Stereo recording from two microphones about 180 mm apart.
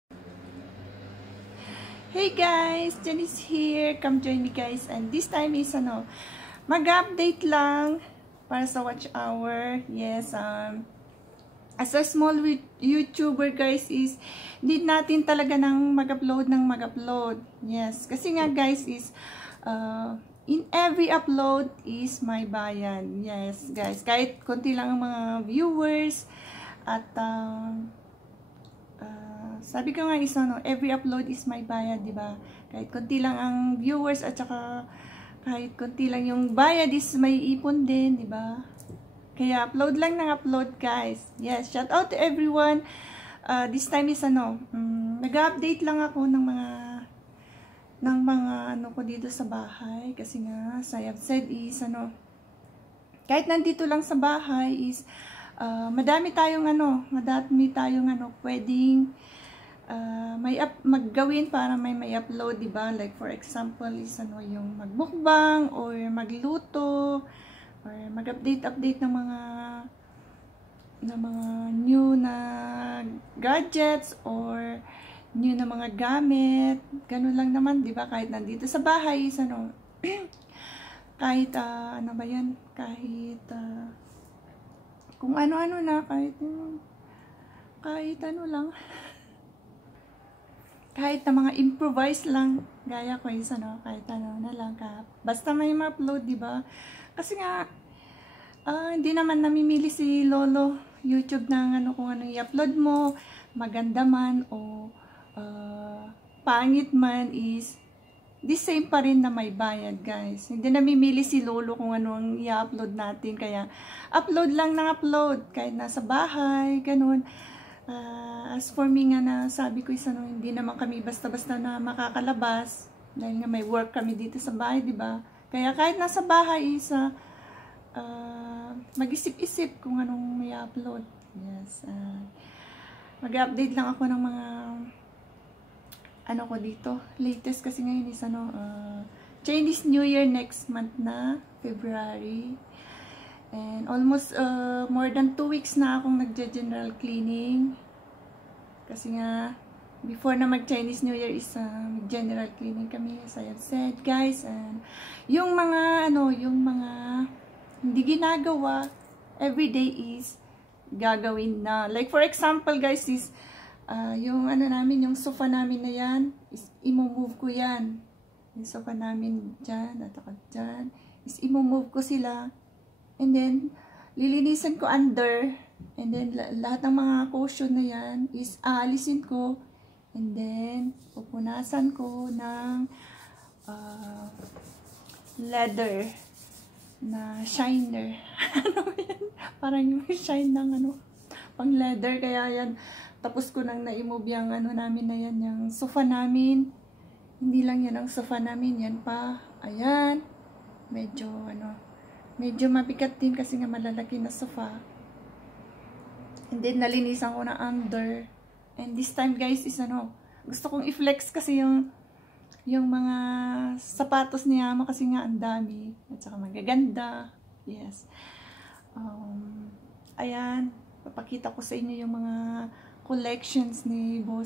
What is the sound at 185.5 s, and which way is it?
Speech, 10° right (ahead or behind).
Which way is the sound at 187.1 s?
10° right (ahead or behind).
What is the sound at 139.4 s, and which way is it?
A woman's voice, 10° right (ahead or behind).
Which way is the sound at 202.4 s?
10° right (ahead or behind).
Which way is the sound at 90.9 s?
10° right (ahead or behind).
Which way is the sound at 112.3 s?
10° right (ahead or behind).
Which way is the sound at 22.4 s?
5° right (ahead or behind).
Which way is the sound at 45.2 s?
10° right (ahead or behind).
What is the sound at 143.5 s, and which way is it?
A woman's voice, 10° right (ahead or behind).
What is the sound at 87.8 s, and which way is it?
Speech, 5° right (ahead or behind).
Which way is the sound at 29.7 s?
10° right (ahead or behind).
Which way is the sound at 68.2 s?
10° right (ahead or behind).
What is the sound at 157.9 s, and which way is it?
A woman's voice, 10° right (ahead or behind).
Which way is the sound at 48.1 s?
10° right (ahead or behind).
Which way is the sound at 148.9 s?
10° right (ahead or behind).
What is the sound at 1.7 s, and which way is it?
Speech, 5° right (ahead or behind).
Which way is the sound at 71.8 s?
10° right (ahead or behind).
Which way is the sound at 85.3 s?
10° right (ahead or behind).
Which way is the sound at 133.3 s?
10° right (ahead or behind).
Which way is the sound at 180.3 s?
15° right (ahead or behind).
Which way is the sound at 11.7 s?
10° right (ahead or behind).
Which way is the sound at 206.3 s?
10° right (ahead or behind).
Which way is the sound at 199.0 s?
20° left (ahead or behind).